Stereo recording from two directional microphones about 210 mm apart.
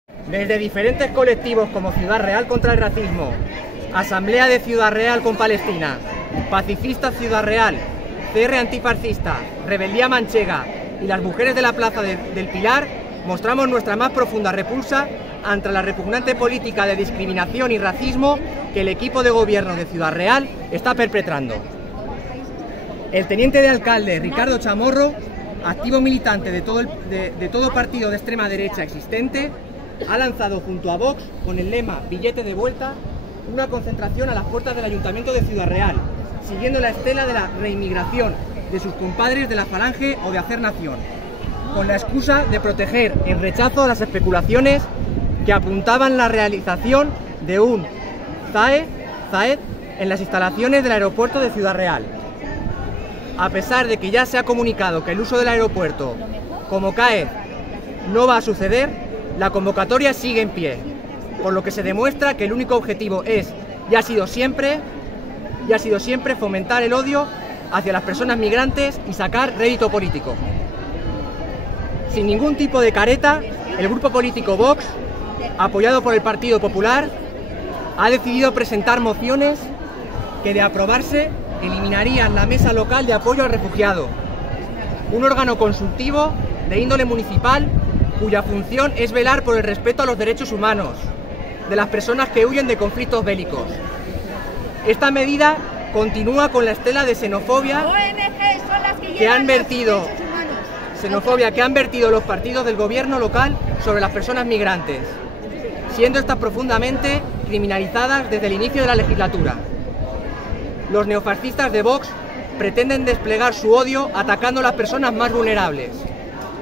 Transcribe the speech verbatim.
Desde diferentes colectivos como Ciudad Real contra el Racismo, Asamblea de Ciudad Real con Palestina, Pacifistas Ciudad Real, C R Antifascista, Rebeldía Manchega y las mujeres de la Plaza de, del Pilar, mostramos nuestra más profunda repulsa ante la repugnante política de discriminación y racismo que el equipo de gobierno de Ciudad Real está perpetrando. El teniente de alcalde Ricardo Chamorro, activo militante de todo, el, de, de todo partido de extrema derecha existente, ha lanzado junto a Vox, con el lema Billete de Vuelta, una concentración a las puertas del Ayuntamiento de Ciudad Real, siguiendo la estela de la reinmigración de sus compadres de la Falange o de Hacer Nación, con la excusa de proteger en rechazo a las especulaciones que apuntaban la realización de un Z A E, Z A E en las instalaciones del aeropuerto de Ciudad Real. A pesar de que ya se ha comunicado que el uso del aeropuerto como C A E no va a suceder, la convocatoria sigue en pie, por lo que se demuestra que el único objetivo es, y ha sido siempre, y ha sido siempre fomentar el odio hacia las personas migrantes y sacar rédito político. Sin ningún tipo de careta, el grupo político Vox, apoyado por el Partido Popular, ha decidido presentar mociones que, de aprobarse, eliminarían la Mesa Local de Apoyo al Refugiado, un órgano consultivo de índole municipal cuya función es velar por el respeto a los derechos humanos de las personas que huyen de conflictos bélicos. Esta medida continúa con la estela de xenofobia que han vertido, xenofobia que han vertido los partidos del gobierno local sobre las personas migrantes, siendo estas profundamente criminalizadas desde el inicio de la legislatura. Los neofascistas de Vox pretenden desplegar su odio atacando a las personas más vulnerables,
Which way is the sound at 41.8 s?
55° left (ahead or behind).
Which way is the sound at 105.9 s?
Centre (ahead or behind).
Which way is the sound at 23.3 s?
40° left (ahead or behind).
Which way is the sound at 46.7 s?
5° right (ahead or behind).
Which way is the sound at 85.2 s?
5° left (ahead or behind).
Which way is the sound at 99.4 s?
Centre (ahead or behind).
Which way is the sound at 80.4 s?
40° right (ahead or behind).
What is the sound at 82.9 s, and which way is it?
Speech, 20° right (ahead or behind).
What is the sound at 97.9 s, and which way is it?
A woman's voice, 40° right (ahead or behind).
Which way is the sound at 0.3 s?
Centre (ahead or behind).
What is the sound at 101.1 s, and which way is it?
Speech, centre (ahead or behind).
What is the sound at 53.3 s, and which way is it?
Speech, centre (ahead or behind).